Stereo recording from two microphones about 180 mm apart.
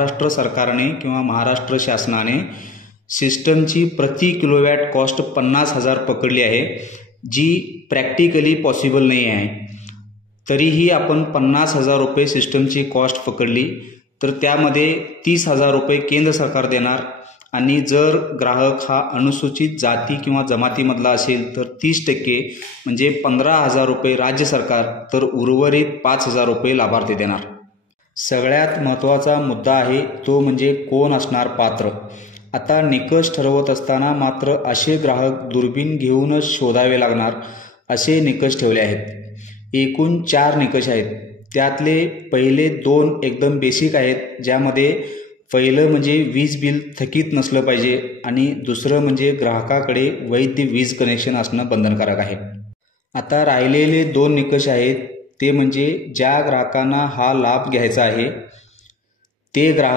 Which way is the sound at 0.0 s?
45° left (ahead or behind).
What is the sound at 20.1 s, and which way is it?
A man's voice, 45° left (ahead or behind).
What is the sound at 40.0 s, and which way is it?
Speech, 45° left (ahead or behind).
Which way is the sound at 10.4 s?
45° left (ahead or behind).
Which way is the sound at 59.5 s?
45° left (ahead or behind).